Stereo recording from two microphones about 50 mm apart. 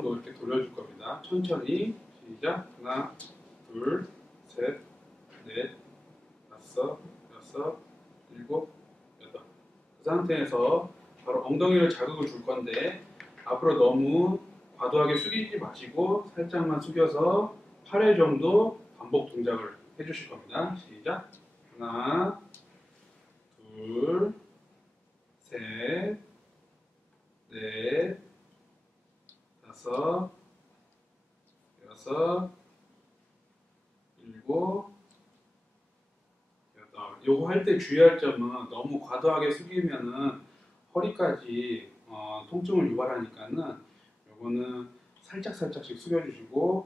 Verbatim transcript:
이렇게 돌려줄 겁니다. 천천히 시작. 하나, 둘, 셋, 넷, 다섯, 여섯, 일곱, 여덟. 그 상태에서 바로 엉덩이를 자극을 줄 건데 앞으로 너무 과도하게 숙이지 마시고 살짝만 숙여서 팔 회 정도 반복 동작을 해주실 겁니다. 시작. 하나, 둘, 셋, 넷, 다섯, 여섯, 일곱, 여덟. 요거 할 때 주의할 점은 너무 과도하게 숙이면은 허리까지 어, 통증을 유발하니까는 요거는 살짝 살짝씩 숙여주시고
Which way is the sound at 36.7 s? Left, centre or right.
Centre.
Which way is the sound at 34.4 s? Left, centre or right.
Centre.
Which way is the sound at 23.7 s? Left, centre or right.
Centre.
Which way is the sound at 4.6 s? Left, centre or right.
Centre.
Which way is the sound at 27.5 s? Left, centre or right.
Centre.